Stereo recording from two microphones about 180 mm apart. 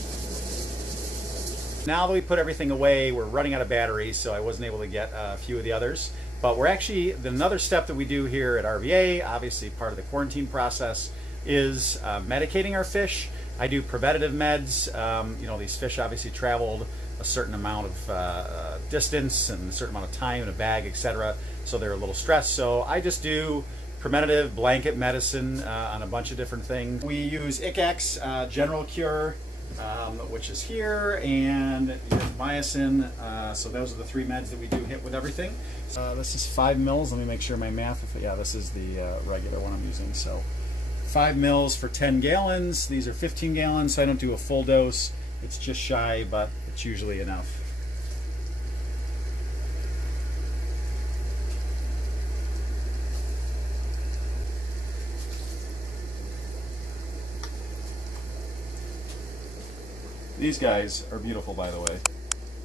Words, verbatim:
Now that we put everything away, we're running out of batteries, so I wasn't able to get a few of the others. But we're actually, another step that we do here at R V A, obviously part of the quarantine process, is uh, medicating our fish. I do preventative meds. Um, you know, these fish obviously traveled a certain amount of uh, uh, distance and a certain amount of time in a bag, et cetera. So they're a little stressed. So I just do preventative blanket medicine uh, on a bunch of different things. We use Icax uh, General Cure, um, which is here, and Myosin. Uh, so those are the three meds that we do hit with everything. Uh, this is five mils. Let me make sure my math. Yeah, this is the uh, regular one I'm using. So five mils for ten gallons. These are fifteen gallons, so I don't do a full dose. It's just shy, but it's usually enough. These guys are beautiful, by the way.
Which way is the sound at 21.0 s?
5° right (ahead or behind).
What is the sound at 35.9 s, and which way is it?
Speech, 45° left (ahead or behind).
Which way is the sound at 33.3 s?
15° left (ahead or behind).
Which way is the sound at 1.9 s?
5° right (ahead or behind).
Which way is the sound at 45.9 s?
45° left (ahead or behind).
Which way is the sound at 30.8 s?
5° left (ahead or behind).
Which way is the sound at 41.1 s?
55° left (ahead or behind).